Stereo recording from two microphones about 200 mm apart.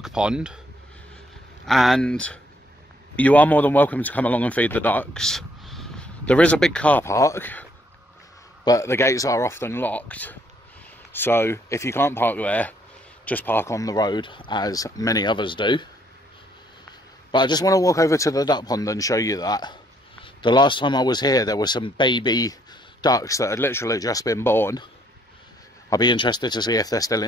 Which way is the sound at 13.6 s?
15° left (ahead or behind).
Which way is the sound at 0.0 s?
5° right (ahead or behind).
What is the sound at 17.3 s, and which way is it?
A man's voice, 20° left (ahead or behind).